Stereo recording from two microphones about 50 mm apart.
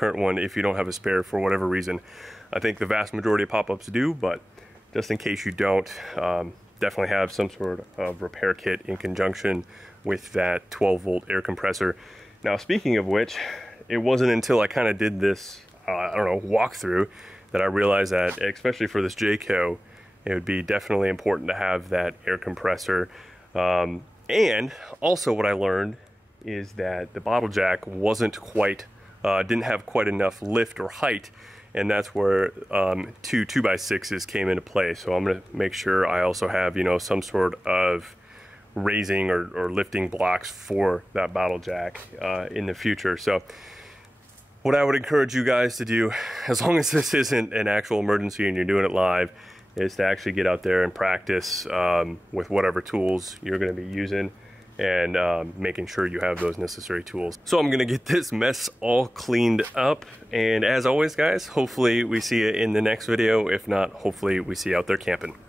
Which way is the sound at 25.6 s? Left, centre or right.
Centre.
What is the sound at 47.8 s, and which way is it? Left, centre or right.
Speech, centre.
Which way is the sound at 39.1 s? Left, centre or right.
Right.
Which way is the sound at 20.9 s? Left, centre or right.
Right.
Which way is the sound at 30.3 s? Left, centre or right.
Centre.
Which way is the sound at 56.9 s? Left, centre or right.
Centre.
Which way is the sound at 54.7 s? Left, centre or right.
Centre.